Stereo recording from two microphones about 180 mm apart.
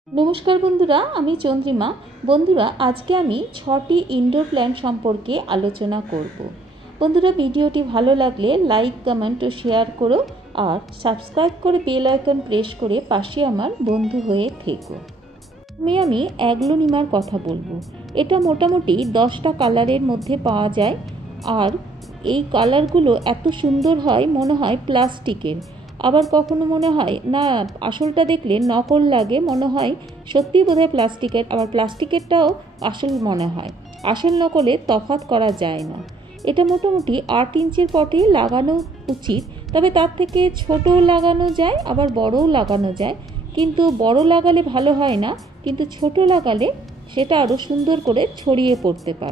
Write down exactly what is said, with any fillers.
नमस्कार बंधुरा आमी चंद्रिमा। बंधुरा आज के आमी छटी इनडोर प्लांट सम्पर्के आलोचना करब। बंधुरा भिडियोटी भालो लागले लाइक कमेंट और शेयर करो और सबस्क्राइब करे बेल आइकन प्रेस करे पाशे आमार बंधु हये থেকো। मैं आमी एग्लोनिमार कथा बोलबो। एटा मोटामुटी दसटा कालारेर मध्य पाওয়া যায় और এই কালারগুলো এত সুন্দর হয় মনে হয় প্লাস্টিকের, আবার কখনো মনে হয় না আসলটা দেখলে নকল লাগে, মনে হয় সত্যি বোধহয় প্লাস্টিকের, আবার প্লাস্টিকেরটাও আসল মনে হয়। আসল নকলে তফাৎ করা যায় না। এটা মোটামুটি আট ইঞ্চির পটে লাগানো উচিত, তবে তার থেকে ছোটও লাগানো যায় আবার বড়ও লাগানো যায়, কিন্তু বড় লাগালে ভালো হয় না, কিন্তু ছোট লাগালে সেটা আরও সুন্দর করে ছড়িয়ে পড়তে পারে।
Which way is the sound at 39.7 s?
25° right (ahead or behind).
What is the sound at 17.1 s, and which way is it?
A woman's voice, 25° right (ahead or behind).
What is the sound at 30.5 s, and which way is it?
A woman's voice, 25° right (ahead or behind).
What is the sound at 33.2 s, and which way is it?
A woman's voice, 20° right (ahead or behind).